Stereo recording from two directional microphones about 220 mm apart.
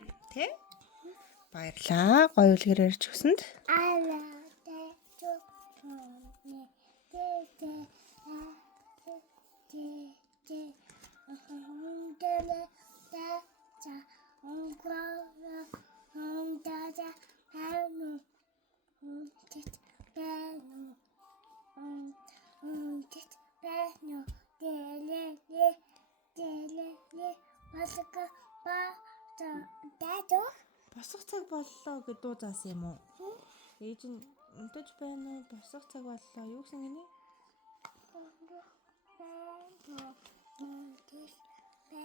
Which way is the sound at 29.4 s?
45° right (ahead or behind).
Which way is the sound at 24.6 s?
40° right (ahead or behind).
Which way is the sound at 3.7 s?
35° right (ahead or behind).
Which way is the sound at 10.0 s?
45° right (ahead or behind).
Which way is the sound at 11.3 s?
35° right (ahead or behind).